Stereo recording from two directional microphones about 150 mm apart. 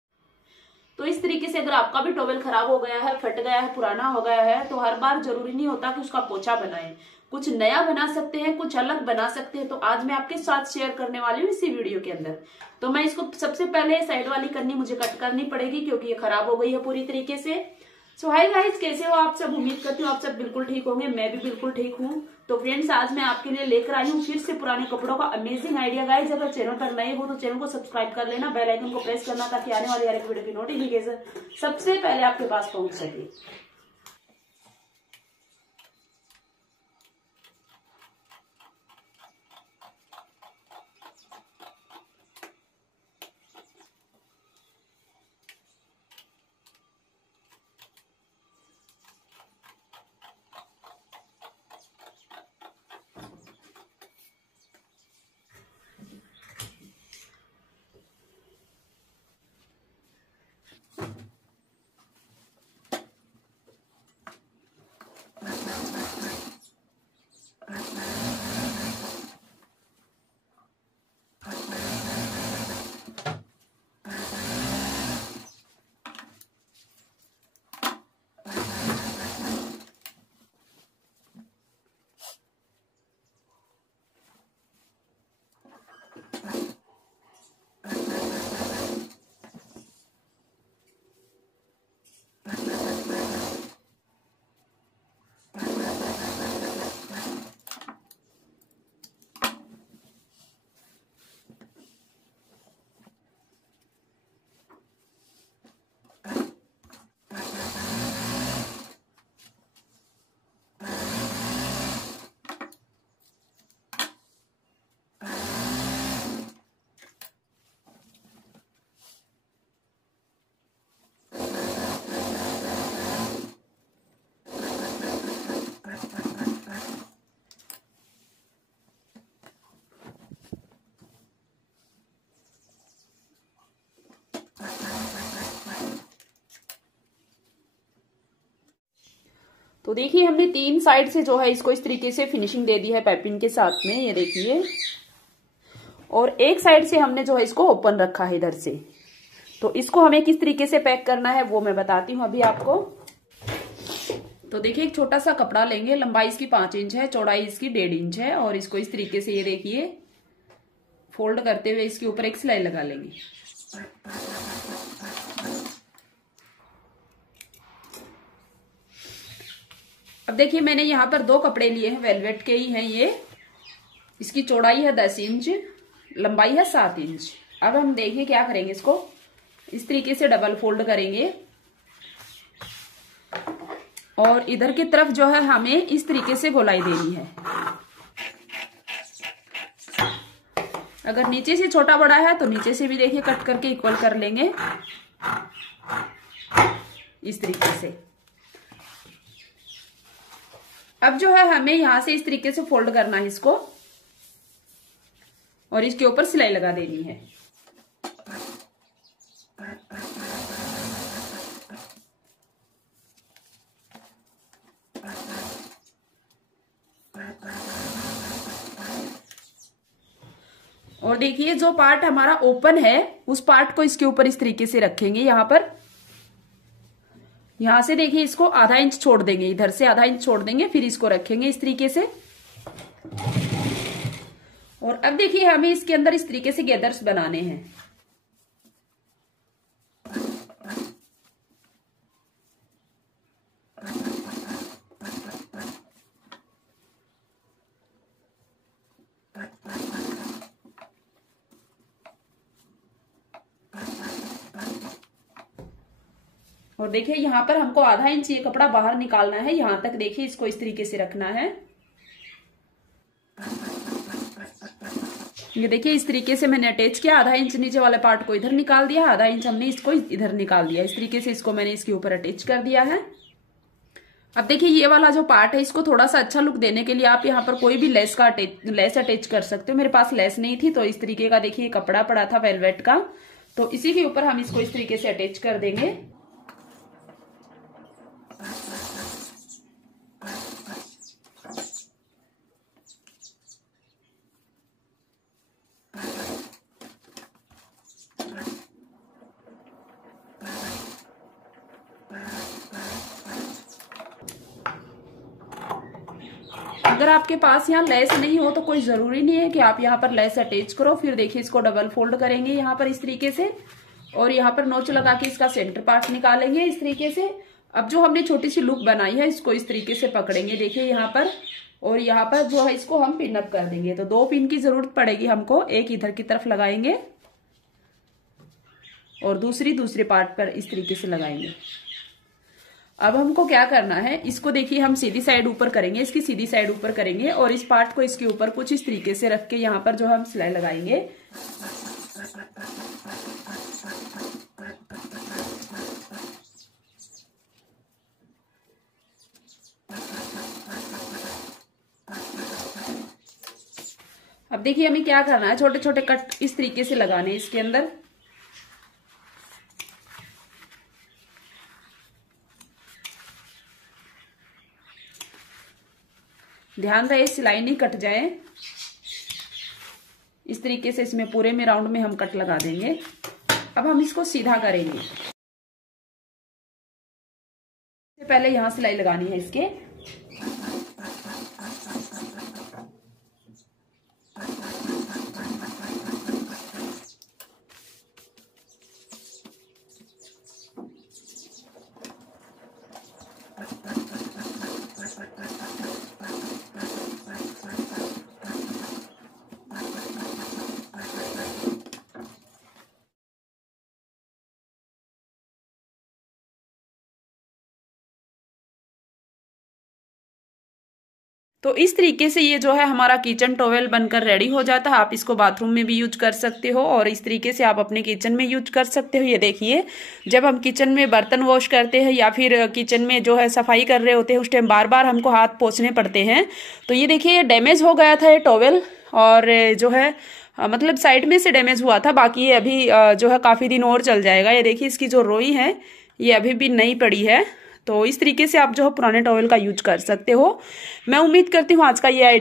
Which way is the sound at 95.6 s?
5° left (ahead or behind).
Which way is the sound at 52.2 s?
10° left (ahead or behind).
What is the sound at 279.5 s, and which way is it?
Speech, 90° left.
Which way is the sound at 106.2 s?
10° left (ahead or behind).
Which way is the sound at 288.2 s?
5° left (ahead or behind).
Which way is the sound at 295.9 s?
5° left (ahead or behind).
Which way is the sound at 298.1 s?
5° left (ahead or behind).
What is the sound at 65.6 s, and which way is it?
Sewing machine, 5° left (ahead or behind).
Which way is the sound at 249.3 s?
Centre (ahead or behind).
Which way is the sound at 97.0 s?
5° left (ahead or behind).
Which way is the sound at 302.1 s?
Centre (ahead or behind).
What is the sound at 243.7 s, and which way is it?
Toilet flush, 5° left (ahead or behind).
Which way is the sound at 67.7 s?
5° left (ahead or behind).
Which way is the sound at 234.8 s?
90° left.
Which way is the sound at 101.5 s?
15° right (ahead or behind).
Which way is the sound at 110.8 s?
10° left (ahead or behind).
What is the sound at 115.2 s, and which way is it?
Vacuum cleaner, 5° left (ahead or behind).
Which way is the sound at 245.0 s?
Centre (ahead or behind).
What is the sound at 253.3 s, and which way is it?
Sewing machine, centre (ahead or behind).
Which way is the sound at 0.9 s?
Centre (ahead or behind).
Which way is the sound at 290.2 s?
5° left (ahead or behind).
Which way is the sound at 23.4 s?
10° left (ahead or behind).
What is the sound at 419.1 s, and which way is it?
A woman's voice, 5° right (ahead or behind).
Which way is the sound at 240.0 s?
10° left (ahead or behind).